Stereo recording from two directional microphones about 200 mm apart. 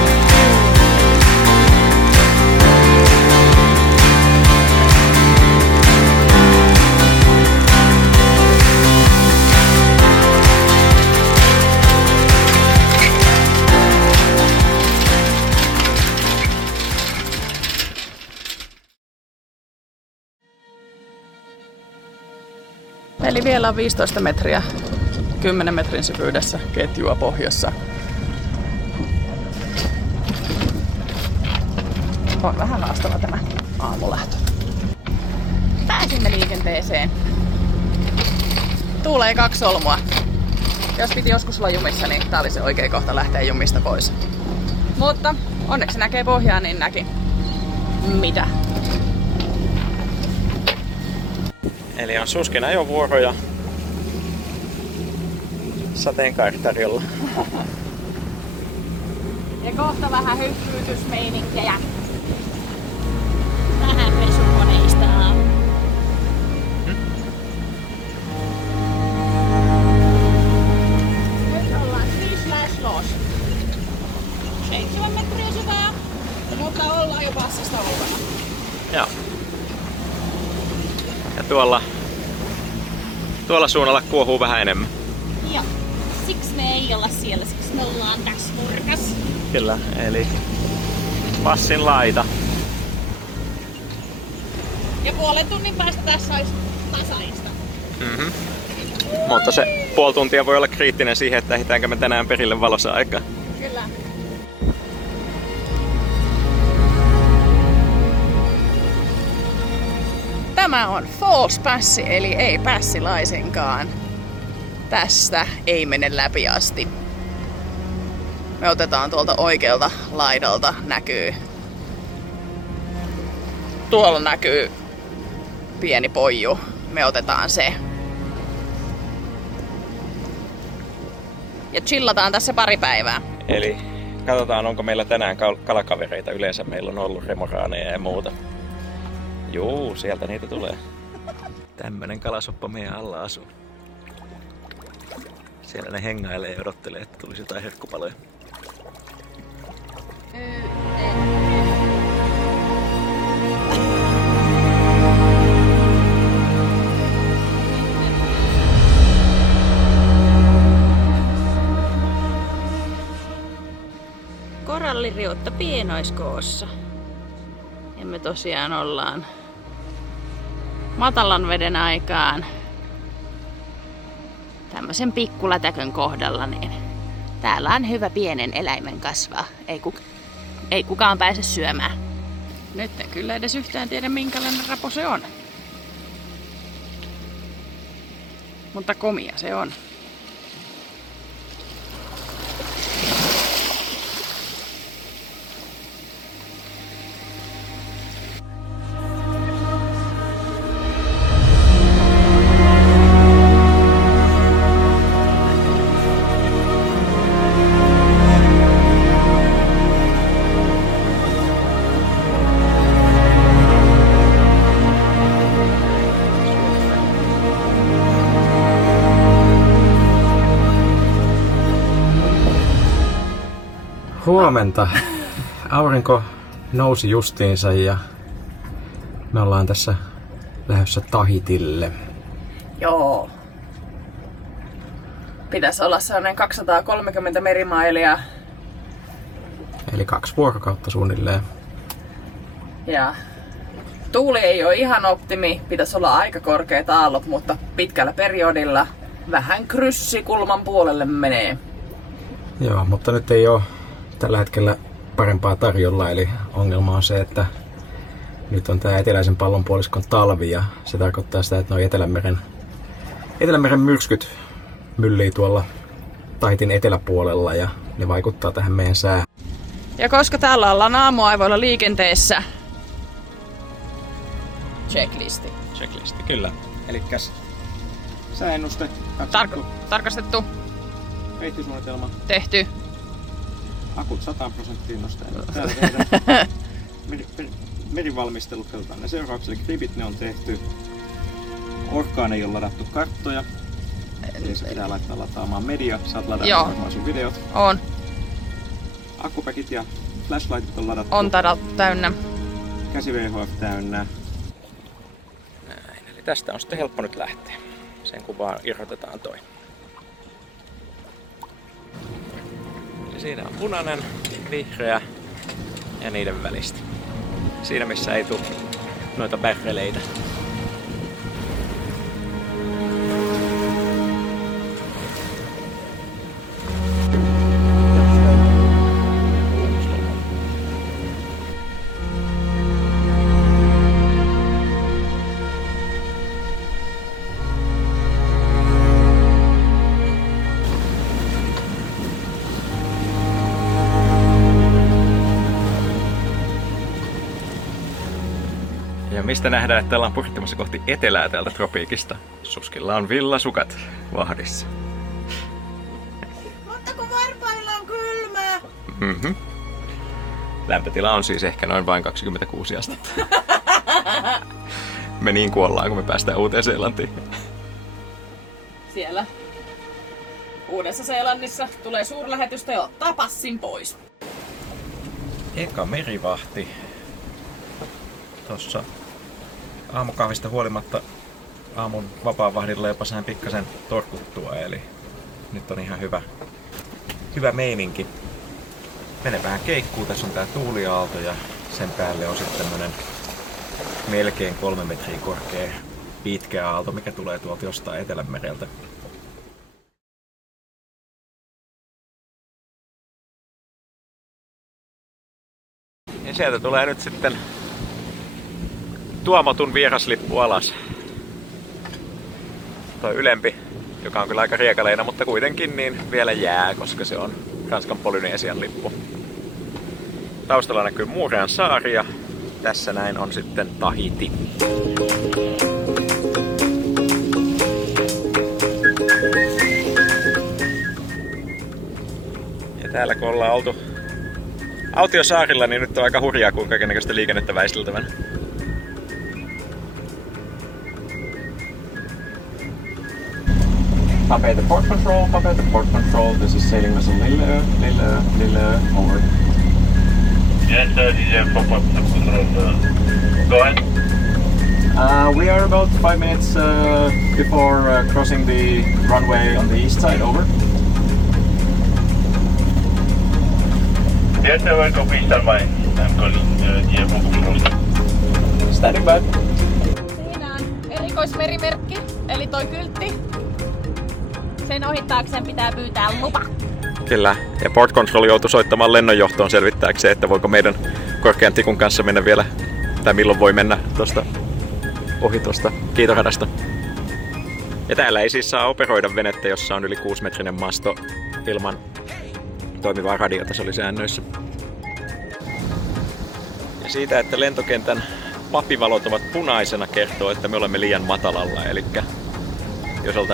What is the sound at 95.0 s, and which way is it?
Speech, 35° left (ahead or behind).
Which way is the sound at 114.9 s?
10° left (ahead or behind).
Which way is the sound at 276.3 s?
40° left (ahead or behind).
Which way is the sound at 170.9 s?
5° left (ahead or behind).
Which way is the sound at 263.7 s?
15° left (ahead or behind).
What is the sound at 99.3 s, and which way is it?
Speech, 20° left (ahead or behind).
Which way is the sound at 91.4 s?
10° right (ahead or behind).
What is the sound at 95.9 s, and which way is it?
Speech, 40° left (ahead or behind).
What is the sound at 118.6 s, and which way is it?
Speech, 10° left (ahead or behind).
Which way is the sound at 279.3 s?
5° left (ahead or behind).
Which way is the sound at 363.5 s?
30° left (ahead or behind).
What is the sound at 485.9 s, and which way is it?
Speech, centre (ahead or behind).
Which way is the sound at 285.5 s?
5° left (ahead or behind).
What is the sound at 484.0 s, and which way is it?
Speech, 10° left (ahead or behind).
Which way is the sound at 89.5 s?
20° right (ahead or behind).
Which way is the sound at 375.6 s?
5° left (ahead or behind).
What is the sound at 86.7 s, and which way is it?
Speech, 30° left (ahead or behind).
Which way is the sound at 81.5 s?
5° left (ahead or behind).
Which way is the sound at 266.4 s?
15° left (ahead or behind).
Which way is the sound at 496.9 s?
Centre (ahead or behind).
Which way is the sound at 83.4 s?
Centre (ahead or behind).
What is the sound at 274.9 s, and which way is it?
Speech, 15° right (ahead or behind).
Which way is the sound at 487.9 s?
5° left (ahead or behind).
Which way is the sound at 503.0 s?
Centre (ahead or behind).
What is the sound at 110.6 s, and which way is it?
Speech, 5° left (ahead or behind).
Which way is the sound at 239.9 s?
15° left (ahead or behind).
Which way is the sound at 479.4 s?
Centre (ahead or behind).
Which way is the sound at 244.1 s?
10° right (ahead or behind).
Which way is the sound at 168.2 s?
5° left (ahead or behind).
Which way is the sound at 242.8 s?
15° right (ahead or behind).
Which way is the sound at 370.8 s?
30° left (ahead or behind).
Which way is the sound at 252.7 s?
15° left (ahead or behind).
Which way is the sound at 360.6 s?
5° right (ahead or behind).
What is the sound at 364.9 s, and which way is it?
Speech, 20° left (ahead or behind).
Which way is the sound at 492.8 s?
5° left (ahead or behind).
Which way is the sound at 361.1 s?
20° left (ahead or behind).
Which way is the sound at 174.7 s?
5° left (ahead or behind).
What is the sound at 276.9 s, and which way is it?
Speech, 55° left (ahead or behind).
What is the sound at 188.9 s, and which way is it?
Speech, 5° left (ahead or behind).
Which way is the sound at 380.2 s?
Centre (ahead or behind).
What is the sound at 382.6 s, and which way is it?
Speech, 5° left (ahead or behind).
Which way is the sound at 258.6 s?
15° left (ahead or behind).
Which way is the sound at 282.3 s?
Centre (ahead or behind).